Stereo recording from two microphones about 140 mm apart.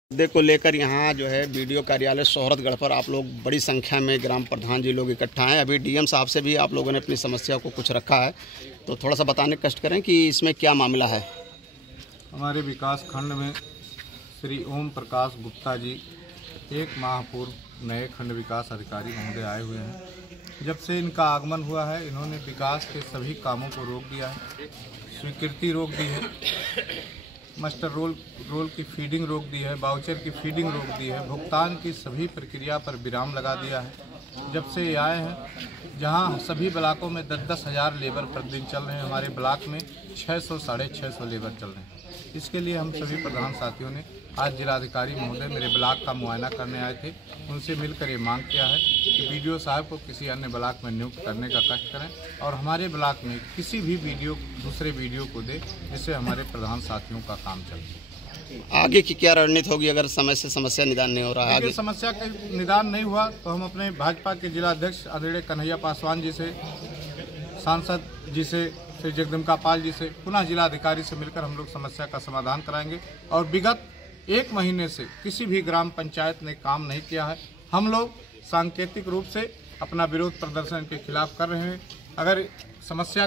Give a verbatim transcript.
मुद्दे को लेकर यहाँ जो है बीडीओ कार्यालय सोहरतगढ़ पर आप लोग बड़ी संख्या में ग्राम प्रधान जी लोग इकट्ठा हैं। अभी डीएम साहब से भी आप लोगों ने अपनी समस्या को कुछ रखा है, तो थोड़ा सा बताने का कष्ट करें कि इसमें क्या मामला है। हमारे विकास खंड में श्री ओम प्रकाश गुप्ता जी एक माह पूर्व नए खंड विकास अधिकारी महोदय आए हुए हैं। जब से इनका आगमन हुआ है, इन्होंने विकास के सभी कामों को रोक दिया है, स्वीकृति रोक दी है, मास्टर रोल रोल की फीडिंग रोक दी है, वाउचर की फीडिंग रोक दी है, भुगतान की सभी प्रक्रिया पर विराम लगा दिया है। जब से ये आए हैं, जहां सभी ब्लॉकों में दस दस हज़ार लेबर प्रतिदिन चल रहे हैं, हमारे ब्लॉक में छः सौ साढ़े छः सौ लेबर चल रहे हैं। इसके लिए हम सभी प्रधान साथियों ने आज जिलाधिकारी महोदय मेरे ब्लॉक का मुआयना करने आए थे, उनसे मिलकर ये मांग किया है कि बीडीओ साहब को किसी अन्य ब्लॉक में नियुक्त करने का कष्ट करें और हमारे ब्लॉक में किसी भी बीडीओ दूसरे बीडीओ को दे, जिससे हमारे प्रधान साथियों का काम चले। आगे की क्या रणनीति होगी अगर समय से समस्या निदान नहीं हो रहा है? आगे समस्या का निदान नहीं हुआ तो हम अपने भाजपा के जिलाध्यक्ष आदरणीय कन्हैया पासवान जी से, सांसद जी से, श्री जगदम्बिका पाल जी से, पुनः जिलाधिकारी से मिलकर हम लोग समस्या का समाधान कराएंगे। और विगत एक महीने से किसी भी ग्राम पंचायत ने काम नहीं किया है। हम लोग सांकेतिक रूप से अपना विरोध प्रदर्शन के खिलाफ कर रहे हैं। अगर समस्या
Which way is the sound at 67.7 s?
40° left (ahead or behind).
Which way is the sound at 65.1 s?
35° left (ahead or behind).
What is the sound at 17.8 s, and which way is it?
Speech, 40° left (ahead or behind).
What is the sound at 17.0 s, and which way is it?
Speech, 25° left (ahead or behind).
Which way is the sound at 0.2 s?
90° left.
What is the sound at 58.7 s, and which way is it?
Speech, 80° left.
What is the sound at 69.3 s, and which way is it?
A man's voice, 20° left (ahead or behind).